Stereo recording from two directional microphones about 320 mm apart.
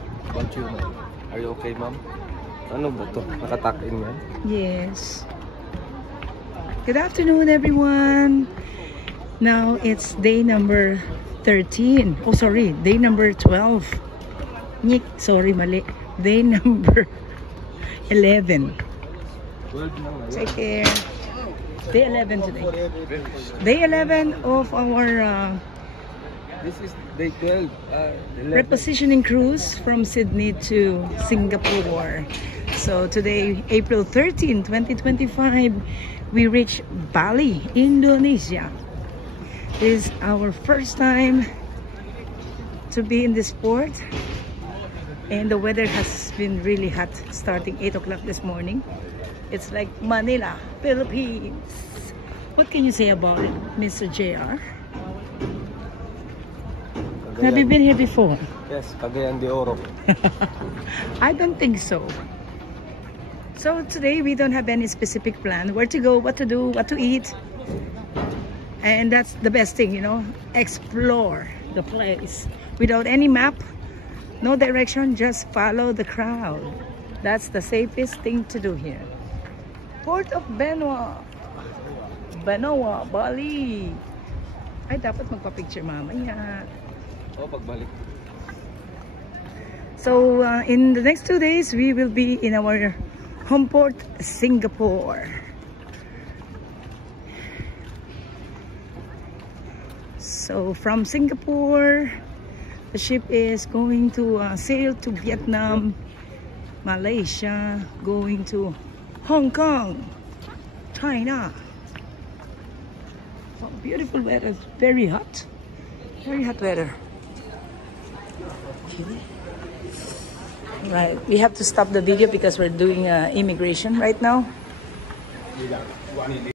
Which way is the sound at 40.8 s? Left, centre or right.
Centre.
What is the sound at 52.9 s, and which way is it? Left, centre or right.
A woman's voice, centre.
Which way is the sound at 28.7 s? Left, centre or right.
Centre.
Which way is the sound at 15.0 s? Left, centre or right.
Centre.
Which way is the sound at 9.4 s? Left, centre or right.
Centre.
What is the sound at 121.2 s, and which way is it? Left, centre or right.
A woman's voice, centre.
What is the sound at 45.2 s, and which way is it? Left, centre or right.
Speech, centre.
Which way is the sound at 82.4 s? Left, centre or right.
Centre.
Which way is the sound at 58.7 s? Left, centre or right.
Centre.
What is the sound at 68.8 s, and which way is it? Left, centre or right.
Speech, centre.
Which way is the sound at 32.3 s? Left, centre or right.
Left.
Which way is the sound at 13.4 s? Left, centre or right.
Centre.